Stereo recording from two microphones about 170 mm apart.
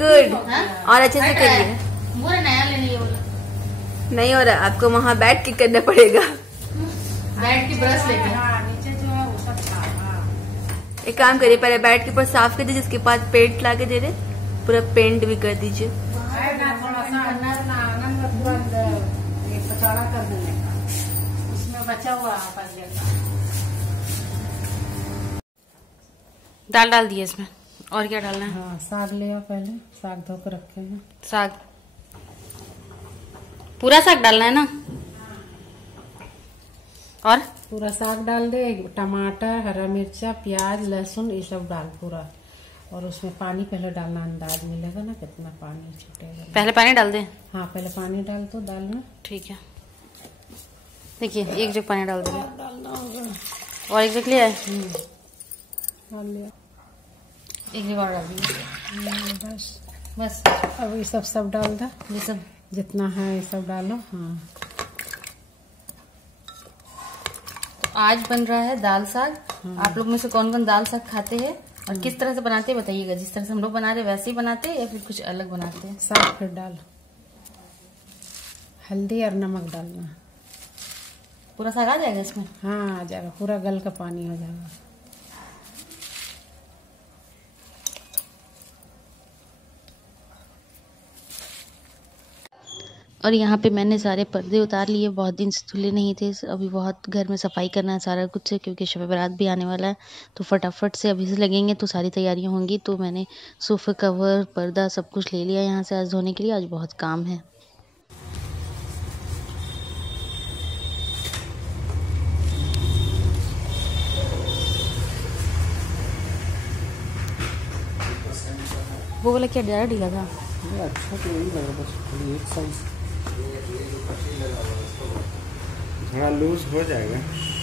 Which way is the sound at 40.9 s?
25° left (ahead or behind).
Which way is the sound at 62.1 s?
15° right (ahead or behind).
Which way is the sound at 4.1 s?
Centre (ahead or behind).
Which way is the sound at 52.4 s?
35° left (ahead or behind).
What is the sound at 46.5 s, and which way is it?
Speech, centre (ahead or behind).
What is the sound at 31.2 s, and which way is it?
A woman's voice, centre (ahead or behind).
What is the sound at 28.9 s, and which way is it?
Speech, 20° left (ahead or behind).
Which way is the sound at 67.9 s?
25° right (ahead or behind).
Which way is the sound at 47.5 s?
30° left (ahead or behind).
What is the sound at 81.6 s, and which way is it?
Speech, 30° right (ahead or behind).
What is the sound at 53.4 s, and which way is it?
Water, 10° right (ahead or behind).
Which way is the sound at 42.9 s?
25° left (ahead or behind).